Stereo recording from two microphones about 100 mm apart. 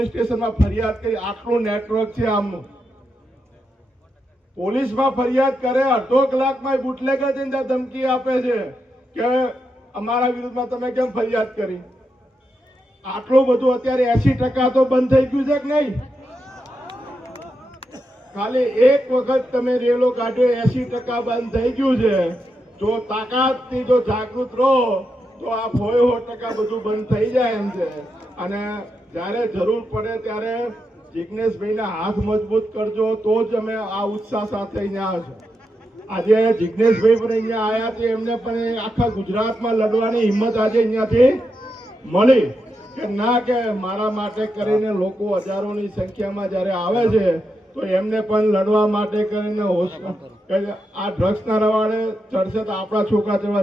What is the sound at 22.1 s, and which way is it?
A man's voice, 20° right (ahead or behind).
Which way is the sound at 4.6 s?
20° right (ahead or behind).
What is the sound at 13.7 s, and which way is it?
A man's voice, 15° right (ahead or behind).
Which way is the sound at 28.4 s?
15° right (ahead or behind).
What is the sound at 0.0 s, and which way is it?
A man's voice, 10° right (ahead or behind).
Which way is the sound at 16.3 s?
5° left (ahead or behind).